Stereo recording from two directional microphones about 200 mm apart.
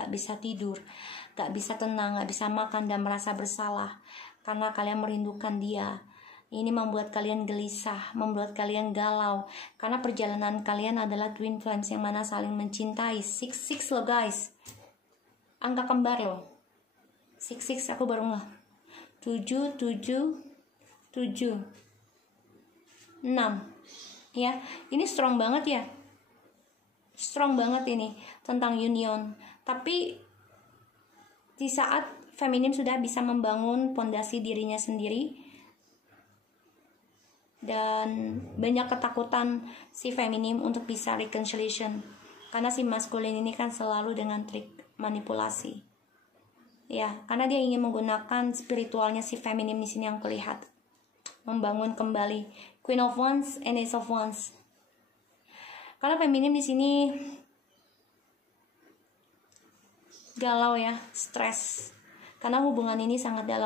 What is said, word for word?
gak bisa tidur, gak bisa tenang, gak bisa makan dan merasa bersalah karena kalian merindukan dia. Ini membuat kalian gelisah, membuat kalian galau, karena perjalanan kalian adalah twin flames yang mana saling mencintai. Six six loh guys, angka kembar loh. Six six aku baru nggak. Tujuh tujuh tujuh enam. Ya, ini strong banget ya, strong banget ini tentang union. Tapi di saat feminin sudah bisa membangun pondasi dirinya sendiri, dan banyak ketakutan si feminim untuk bisa reconciliation, karena si maskulin ini kan selalu dengan trik manipulasi ya, karena dia ingin menggunakan spiritualnya si feminim di sini yang kulihat, membangun kembali Queen of Wands and Ace of Wands. Karena feminim di sini galau ya, stres, karena hubungan ini sangat dalam.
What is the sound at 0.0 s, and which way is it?
Speech, 30° left (ahead or behind).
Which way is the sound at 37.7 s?
30° left (ahead or behind).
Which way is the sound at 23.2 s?
35° left (ahead or behind).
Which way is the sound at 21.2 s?
35° left (ahead or behind).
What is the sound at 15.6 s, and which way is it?
Speech, 30° left (ahead or behind).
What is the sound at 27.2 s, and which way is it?
A woman's voice, 30° left (ahead or behind).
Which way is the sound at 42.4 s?
30° left (ahead or behind).